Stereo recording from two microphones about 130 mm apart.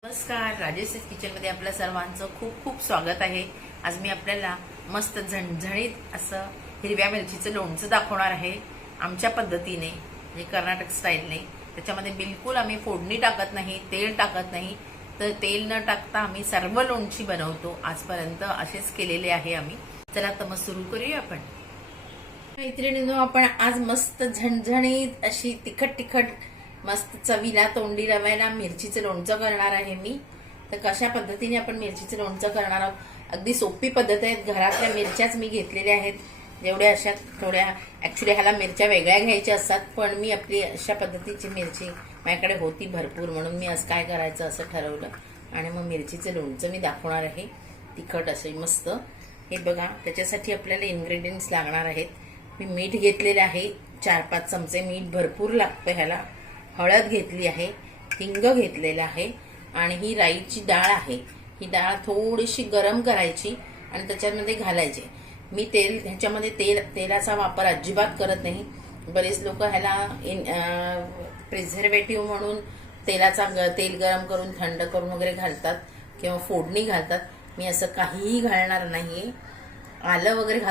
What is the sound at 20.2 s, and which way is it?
A woman's voice, 15° right (ahead or behind).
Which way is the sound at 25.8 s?
45° right (ahead or behind).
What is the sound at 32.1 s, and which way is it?
A woman's voice, 55° right (ahead or behind).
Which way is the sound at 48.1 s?
50° right (ahead or behind).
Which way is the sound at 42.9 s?
50° right (ahead or behind).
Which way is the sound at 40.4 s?
50° right (ahead or behind).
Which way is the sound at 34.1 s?
55° right (ahead or behind).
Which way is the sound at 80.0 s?
70° right (ahead or behind).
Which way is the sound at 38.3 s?
55° right (ahead or behind).